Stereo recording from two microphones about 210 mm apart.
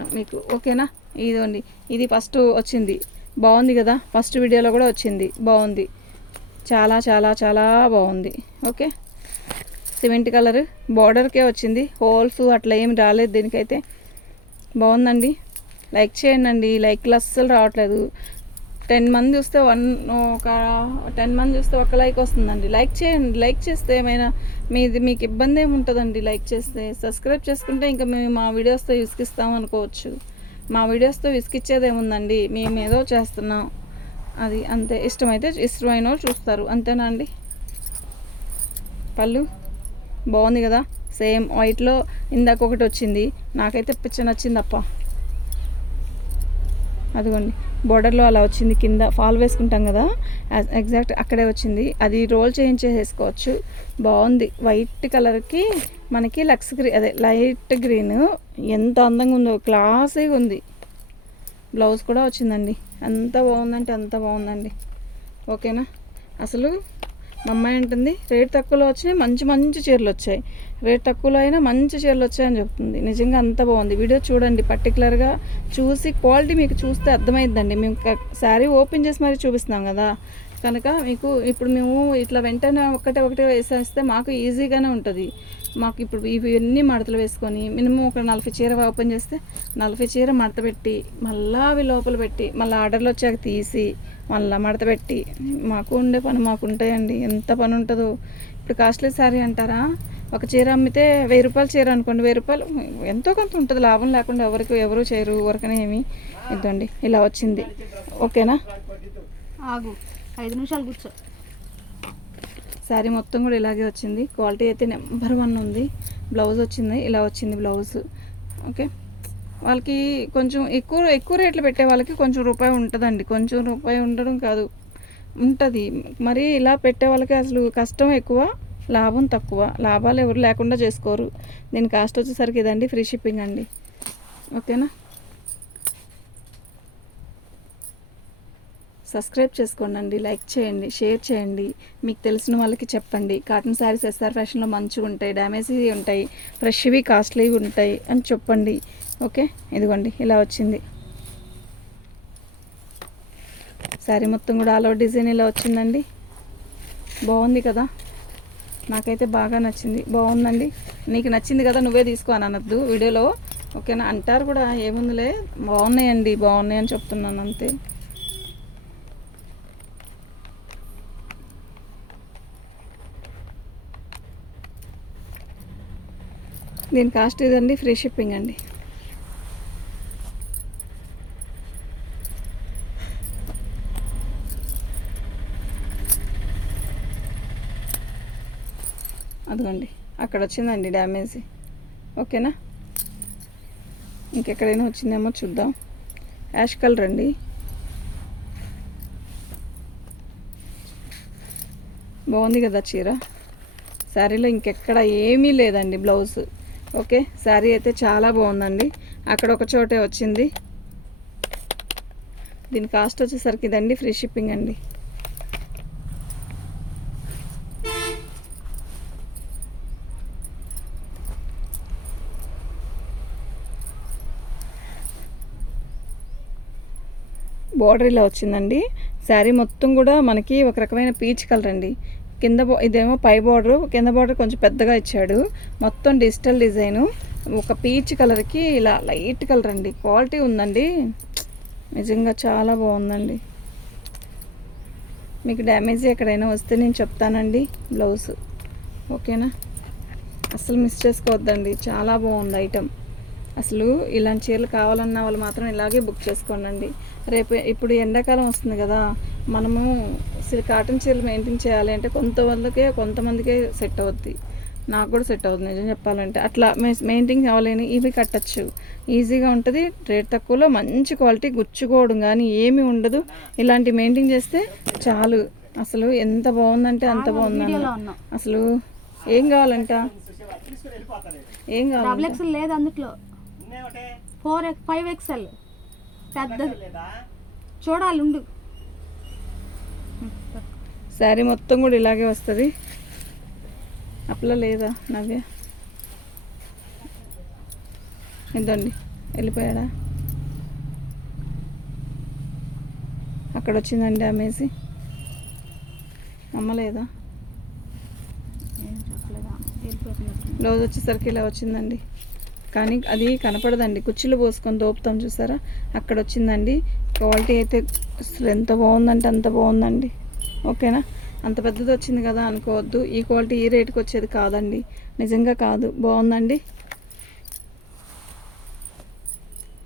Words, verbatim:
మీకు, ఓకేనా? ఇదిగోండి, ఇది ఫస్ట్ వచ్చింది, బాగుంది కదా, ఫస్ట్ వీడియోలో కూడా వచ్చింది, బాగుంది, చాలా చాలా చాలా బాగుంది. ఓకే, సిమెంట్ కలర్ బార్డర్కే వచ్చింది, హోల్స్ అట్లా ఏం రాలేదు దీనికైతే, బాగుందండి. లైక్ చేయండి, లైక్లు అస్సలు రావట్లేదు. టెన్ మంది చూస్తే వన్ ఒక టెన్ మంది చూస్తే ఒక లైక్ వస్తుందండి. లైక్ చేయండి, లైక్ చేస్తే ఏమైనా మీది మీకు ఇబ్బంది ఏమి ఉంటుందండి లైక్ చేస్తే. సబ్స్క్రైబ్ చేసుకుంటే ఇంకా మేము మా వీడియోస్తో విసిగిస్తాం అనుకోవచ్చు. మా వీడియోస్తో విసిగిచ్చేది ఏముందండి, మేము ఏదో చేస్తున్నాం, అది అంతే. ఇష్టమైతే ఇష్టమైన వాళ్ళు చూస్తారు, అంతేనా అండి. పళ్ళు బాగుంది కదా, సేమ్ వైట్లో ఇందాక ఒకటి వచ్చింది, నాకైతే పిచ్చ నచ్చిందప్ప. అదిగోండి, బోర్డర్లో అలా వచ్చింది, కింద ఫాల్ వేసుకుంటాం కదా ఎగ్జాక్ట్ అక్కడే వచ్చింది, అది రోల్ చేయించేసుకోవచ్చు. బాగుంది, వైట్ కలర్కి మనకి లక్స్ గ్రీన్, అదే లైట్ గ్రీన్, ఎంత అందంగా ఉందో, క్లాసీగా ఉంది. బ్లౌజ్ కూడా వచ్చిందండి, అంత బాగుందంటే అంత బాగుందండి. ఓకేనా? అసలు మా అమ్మాయి అంటుంది రేట్ తక్కువలో వచ్చినాయి, మంచి మంచి చీరలు వచ్చాయి, రేట్ తక్కువలో అయినా మంచి చీరలు వచ్చాయని చెప్తుంది. నిజంగా అంత బాగుంది. వీడియో చూడండి, పర్టికులర్గా చూసి క్వాలిటీ మీకు చూస్తే అర్థమైందండి. మేము శారీ ఓపెన్ చేసి మరీ చూపిస్తున్నాం కదా, కనుక మీకు ఇప్పుడు మేము ఇట్లా వెంటనే ఒక్కటే ఒకటే వేసేస్తే మాకు ఈజీగానే ఉంటుంది. మాకు ఇప్పుడు ఇవన్నీ మడతలు వేసుకొని మినిమం ఒక నలభై చీర ఓపెన్ చేస్తే నలభై చీర మడత పెట్టి మళ్ళీ అవి లోపల పెట్టి మళ్ళీ ఆర్డర్లు వచ్చాక తీసి మళ్ళీ మడత పెట్టి మాకు ఉండే పని మాకు ఉంటాయండి. ఎంత పని ఉంటుందో. ఇప్పుడు కాస్ట్లీ శారీ అంటారా, ఒక చీర అమ్మితే వెయ్యి రూపాయలు చీర అనుకోండి, వెయ్యి రూపాయలు ఎంతో కొంత ఉంటుంది, లాభం లేకుండా ఎవరికి ఎవరు చేయరు, ఊరకనే ఏమి. ఇద్దండి, ఇలా వచ్చింది. ఓకేనా? ఆగు, ఐదు నిమిషాలు కూర్చో. శారీ మొత్తం కూడా ఇలాగే వచ్చింది, క్వాలిటీ అయితే నెంబర్ వన్ ఉంది. బ్లౌజ్ వచ్చింది, ఇలా వచ్చింది బ్లౌజ్. ఓకే, వాళ్ళకి కొంచెం ఎక్కువ ఎక్కువ రేట్లు పెట్టే వాళ్ళకి కొంచెం రూపాయి ఉంటుందండి, కొంచెం రూపాయి ఉండడం కాదు, ఉంటుంది. మరి ఇలా పెట్టే వాళ్ళకి అసలు కష్టం ఎక్కువ, లాభం తక్కువ. లాభాలు ఎవరు లేకుండా చేసుకోరు. దీని కాస్ట్ వచ్చేసరికి ఇదండి, ఫ్రీ షిప్పింగ్ అండి. ఓకేనా? సబ్స్క్రైబ్ చేసుకోండి, లైక్ చేయండి, షేర్ చేయండి, మీకు తెలిసిన వాళ్ళకి చెప్పండి. కాటన్ శారీస్ ఎస్ఆర్ ఫ్యాషన్లో మంచిగా ఉంటాయి, డ్యామేజ్ ఉంటాయి, ఫ్రెష్వి కాస్ట్లీవి ఉంటాయి అని చెప్పండి. ఓకే, ఇదిగోండి ఇలా వచ్చింది శారీ మొత్తం కూడా, ఆల్ ఓవర్ డిజైన్ ఇలా వచ్చిందండి. బాగుంది కదా, నాకైతే బాగా నచ్చింది. బాగుందండి, నీకు నచ్చింది కదా నువ్వే తీసుకో అని అనొద్దు వీడియోలో, ఓకేనా? అంటారు కూడా, ఏముందిలే, బాగున్నాయండి బాగున్నాయి అని చెప్తున్నాను అంతే. దీని కాస్ట్ ఇదండి, ఫ్రీ షిప్పింగ్ అండి. అదిగోండి అక్కడ వచ్చిందండి డ్యామేజ్. ఓకేనా, ఇంకెక్కడైనా వచ్చిందేమో చూద్దాం. యాష్ కలర్ అండి. బాగుంది కదా చీర. శారీలో ఇంకెక్కడ ఏమీ లేదండి బ్లౌజ్. ఓకే, శారీ అయితే చాలా బాగుందండి. అక్కడ ఒక చోటే వచ్చింది. దీని కాస్ట్ వచ్చేసరికి ఇదండి, ఫ్రీ షిప్పింగ్ అండి. బార్డర్ ఇలా వచ్చిందండి. శారీ మొత్తం కూడా మనకి ఒక రకమైన పీచ్ కలర్ అండి. కింద ఇదేమో పై బార్డరు, కింద బార్డర్ కొంచెం పెద్దగా ఇచ్చాడు. మొత్తం డిజిటల్ డిజైను, ఒక పీచ్ కలర్కి ఇలా లైట్ కలర్ అండి. క్వాలిటీ ఉందండి, నిజంగా చాలా బాగుందండి. మీకు డ్యామేజ్ ఎక్కడైనా వస్తే నేను చెప్తానండి బ్లౌజ్. ఓకేనా, అసలు మిస్ చేసుకోవద్దండి, చాలా బాగుంది ఐటమ్. అసలు ఇలాంటి చీరలు కావాలన్న వాళ్ళు మాత్రం ఇలాగే బుక్ చేసుకోండి. రేపు ఇప్పుడు ఎండాకాలం వస్తుంది కదా, మనము కాటన్ చీరలు మెయింటైన్ చేయాలి అంటే కొంతమందికే కొంతమందికే సెట్ అవుద్ది. నాకు కూడా సెట్ అవుతుంది నిజం చెప్పాలంటే. అట్లా మెయింటైన్ కావాలని ఇవి కట్టచ్చు, ఈజీగా ఉంటుంది. రేట్ తక్కువలో మంచి క్వాలిటీ, గుచ్చుకోవడం కానీ ఏమీ ఉండదు. ఇలాంటి మెయింటైన్ చేస్తే చాలు. అసలు ఎంత బాగుందంటే అంత బాగుంది. అసలు ఏం కావాలంట, ఏం కావాలి లేదు అందులో. ఫోర్ ఫైవ్ ఎక్స్ఎల్ పెద్ద చూడాలి ఉండు. శారీ మొత్తం కూడా ఇలాగే వస్తుంది. అట్లా లేదా నవ్య? ఎంతండి, వెళ్ళిపోయాడా? అక్కడ వచ్చిందండి అమ్మేసి. అమ్మలేదా? బ్లౌజ్ వచ్చేసరికి ఇలా వచ్చిందండి. కానీ అది కనపడదండి, కుర్చీలు పోసుకొని దోపుతాం చూసారా, అక్కడ వచ్చిందండి. క్వాలిటీ అయితే అసలు ఎంత బాగుందంటే అంత బాగుందండి. ఓకేనా, అంత పెద్దది వచ్చింది కదా అనుకోవద్దు. ఈ క్వాలిటీ ఈ రేటుకి వచ్చేది కాదండి, నిజంగా కాదు. బాగుందండి.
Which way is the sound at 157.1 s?
50° left (ahead or behind).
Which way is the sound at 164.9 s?
45° left (ahead or behind).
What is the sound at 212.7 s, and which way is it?
Speech, 45° left (ahead or behind).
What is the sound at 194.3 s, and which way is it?
Speech, 45° left (ahead or behind).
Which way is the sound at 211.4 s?
35° left (ahead or behind).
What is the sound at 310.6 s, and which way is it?
Speech, 45° left (ahead or behind).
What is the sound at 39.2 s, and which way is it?
Speech, 45° left (ahead or behind).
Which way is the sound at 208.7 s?
30° left (ahead or behind).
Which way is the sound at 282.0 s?
5° right (ahead or behind).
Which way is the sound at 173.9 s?
40° left (ahead or behind).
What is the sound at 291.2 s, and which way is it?
Speech, 40° left (ahead or behind).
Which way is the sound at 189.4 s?
50° left (ahead or behind).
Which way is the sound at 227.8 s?
35° left (ahead or behind).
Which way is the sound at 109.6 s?
5° right (ahead or behind).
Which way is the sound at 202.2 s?
45° left (ahead or behind).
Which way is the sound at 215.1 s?
40° left (ahead or behind).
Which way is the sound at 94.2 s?
40° left (ahead or behind).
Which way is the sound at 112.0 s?
45° left (ahead or behind).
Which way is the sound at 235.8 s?
45° left (ahead or behind).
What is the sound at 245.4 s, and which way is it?
Speech, 45° left (ahead or behind).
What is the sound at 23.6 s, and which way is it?
Speech, 45° left (ahead or behind).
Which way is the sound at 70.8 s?
40° left (ahead or behind).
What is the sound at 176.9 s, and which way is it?
Speech, 45° left (ahead or behind).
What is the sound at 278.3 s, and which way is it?
Speech, 45° left (ahead or behind).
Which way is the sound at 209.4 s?
50° left (ahead or behind).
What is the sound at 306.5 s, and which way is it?
Speech, 45° left (ahead or behind).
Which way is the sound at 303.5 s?
40° left (ahead or behind).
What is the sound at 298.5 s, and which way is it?
Speech, 45° left (ahead or behind).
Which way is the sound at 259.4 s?
45° left (ahead or behind).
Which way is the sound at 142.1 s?
50° left (ahead or behind).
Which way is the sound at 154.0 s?
45° left (ahead or behind).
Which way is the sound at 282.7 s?
5° right (ahead or behind).